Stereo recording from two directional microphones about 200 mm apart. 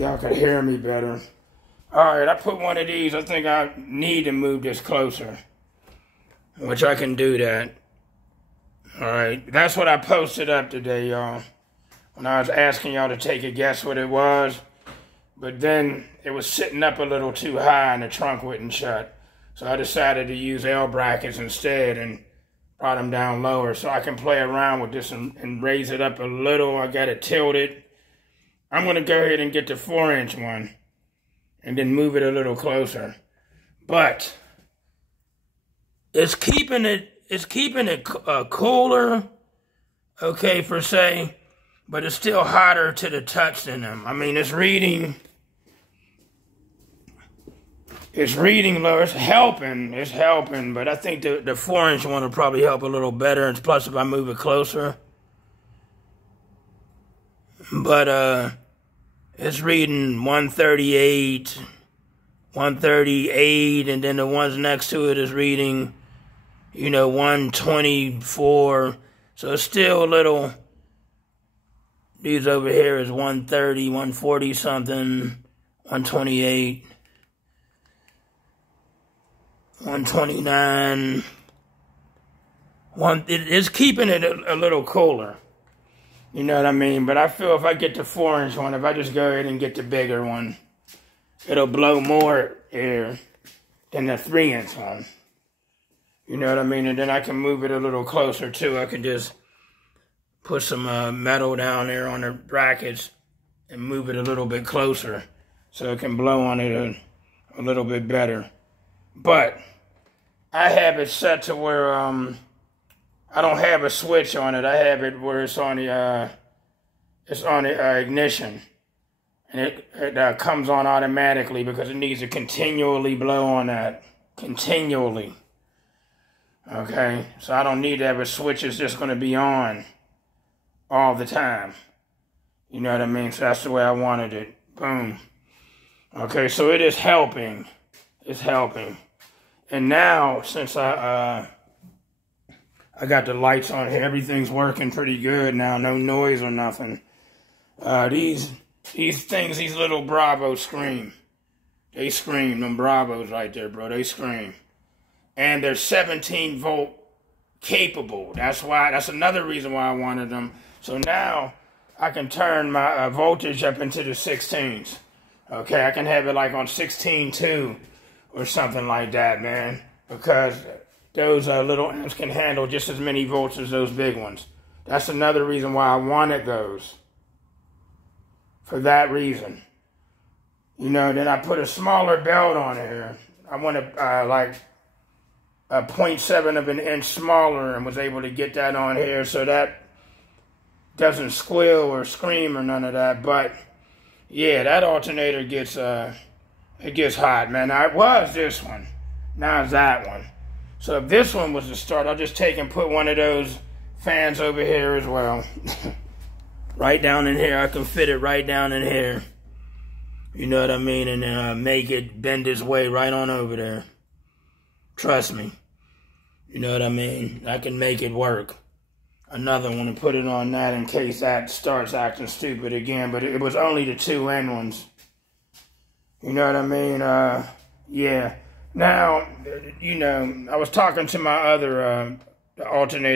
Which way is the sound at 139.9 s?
Centre (ahead or behind).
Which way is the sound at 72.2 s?
10° left (ahead or behind).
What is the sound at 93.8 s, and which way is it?
Speech, centre (ahead or behind).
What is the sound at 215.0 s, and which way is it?
A man's voice, 20° left (ahead or behind).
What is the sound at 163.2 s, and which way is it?
Speech, 5° left (ahead or behind).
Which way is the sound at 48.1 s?
10° right (ahead or behind).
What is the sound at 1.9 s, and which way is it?
Speech, 5° left (ahead or behind).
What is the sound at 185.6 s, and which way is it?
Speech, 10° left (ahead or behind).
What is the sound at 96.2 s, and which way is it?
Speech, 10° left (ahead or behind).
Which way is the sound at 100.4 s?
5° right (ahead or behind).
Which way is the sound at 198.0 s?
15° left (ahead or behind).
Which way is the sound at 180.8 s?
15° left (ahead or behind).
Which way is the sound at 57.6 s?
Centre (ahead or behind).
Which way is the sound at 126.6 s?
Centre (ahead or behind).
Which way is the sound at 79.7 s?
15° left (ahead or behind).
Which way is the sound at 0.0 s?
20° left (ahead or behind).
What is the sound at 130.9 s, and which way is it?
Speech, centre (ahead or behind).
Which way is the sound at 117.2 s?
5° right (ahead or behind).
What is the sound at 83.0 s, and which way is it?
A man's voice, 5° left (ahead or behind).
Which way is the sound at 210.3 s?
15° left (ahead or behind).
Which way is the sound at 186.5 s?
10° left (ahead or behind).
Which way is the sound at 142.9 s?
15° left (ahead or behind).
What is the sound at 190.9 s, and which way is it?
A man's voice, 10° left (ahead or behind).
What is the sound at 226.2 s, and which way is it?
Speech, 15° left (ahead or behind).